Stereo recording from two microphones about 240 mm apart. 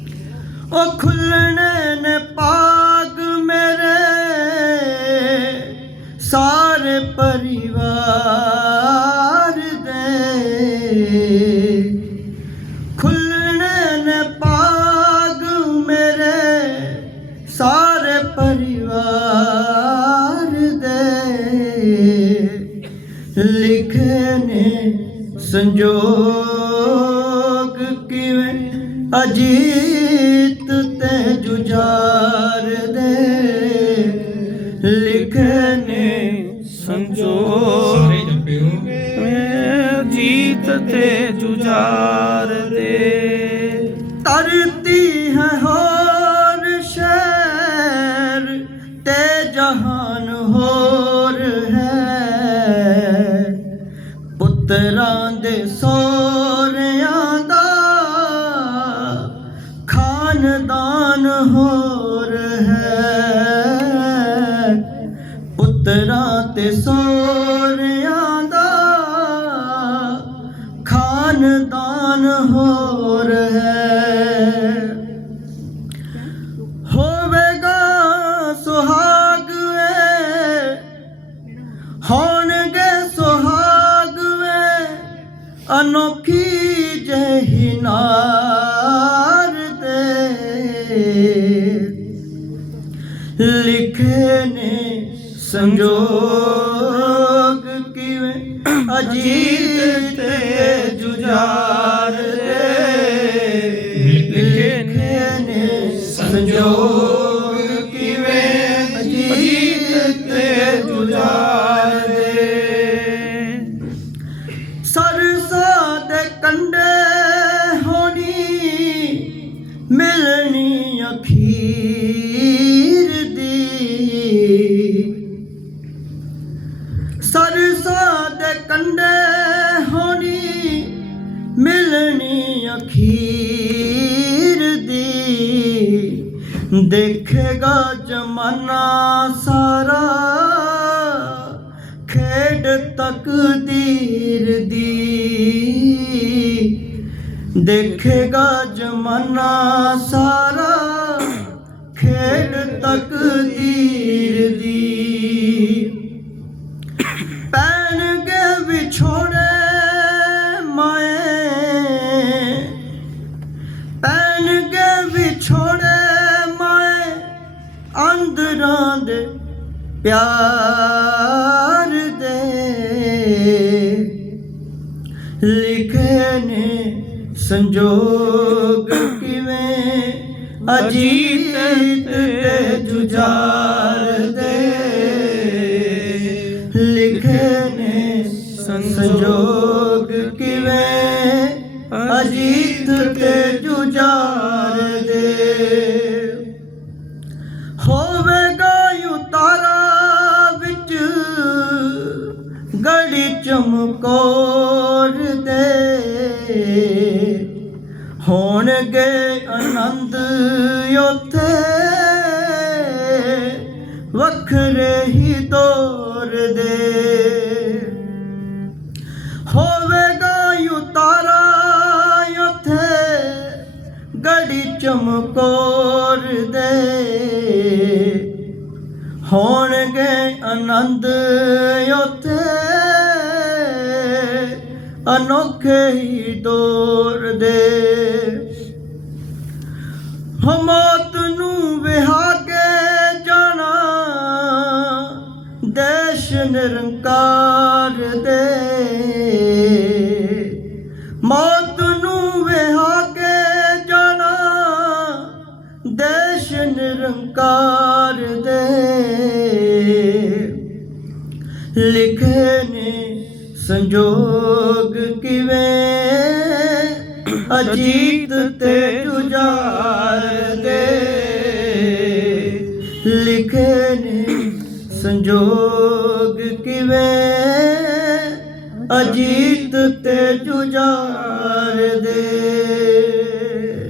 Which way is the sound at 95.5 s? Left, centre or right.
Centre.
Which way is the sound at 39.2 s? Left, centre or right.
Centre.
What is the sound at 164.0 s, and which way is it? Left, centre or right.
Music, centre.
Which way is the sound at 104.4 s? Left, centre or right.
Centre.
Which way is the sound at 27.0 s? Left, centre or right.
Centre.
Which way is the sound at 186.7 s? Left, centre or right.
Centre.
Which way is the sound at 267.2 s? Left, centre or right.
Centre.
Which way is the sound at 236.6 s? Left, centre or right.
Centre.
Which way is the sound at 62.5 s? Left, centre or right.
Centre.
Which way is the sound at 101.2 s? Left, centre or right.
Centre.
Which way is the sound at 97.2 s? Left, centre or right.
Centre.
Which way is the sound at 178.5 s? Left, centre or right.
Centre.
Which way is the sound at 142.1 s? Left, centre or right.
Centre.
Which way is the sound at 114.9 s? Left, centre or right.
Centre.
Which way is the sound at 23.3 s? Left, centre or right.
Centre.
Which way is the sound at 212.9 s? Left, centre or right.
Centre.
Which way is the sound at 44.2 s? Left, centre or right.
Centre.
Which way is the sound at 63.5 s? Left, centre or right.
Centre.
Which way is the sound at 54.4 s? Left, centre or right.
Centre.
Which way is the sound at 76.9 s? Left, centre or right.
Centre.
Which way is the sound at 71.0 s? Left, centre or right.
Centre.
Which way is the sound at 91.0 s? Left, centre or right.
Centre.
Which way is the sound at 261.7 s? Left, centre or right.
Centre.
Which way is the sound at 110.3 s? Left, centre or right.
Centre.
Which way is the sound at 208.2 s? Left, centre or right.
Centre.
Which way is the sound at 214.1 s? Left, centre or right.
Centre.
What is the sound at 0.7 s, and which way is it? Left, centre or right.
Music, centre.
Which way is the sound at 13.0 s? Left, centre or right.
Centre.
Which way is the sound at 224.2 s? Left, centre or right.
Centre.